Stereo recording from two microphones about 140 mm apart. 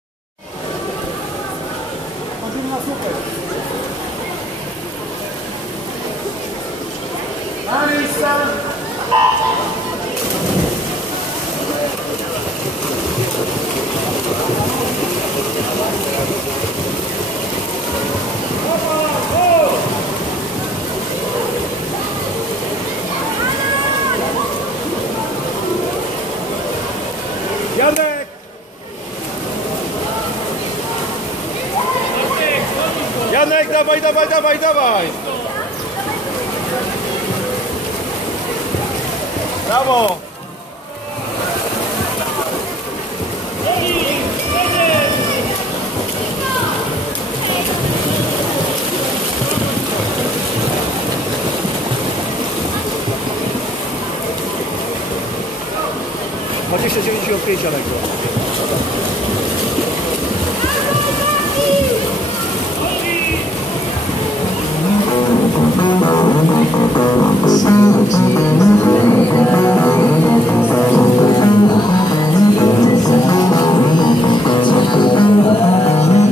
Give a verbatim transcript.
Janek! Janek, dawaj, dawaj, dawaj, dawaj! Brawo! dwadzieścia dziewięćdziesiąt pięć Janek.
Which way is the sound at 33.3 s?
80° left.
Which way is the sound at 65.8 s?
30° left (ahead or behind).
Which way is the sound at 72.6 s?
25° left (ahead or behind).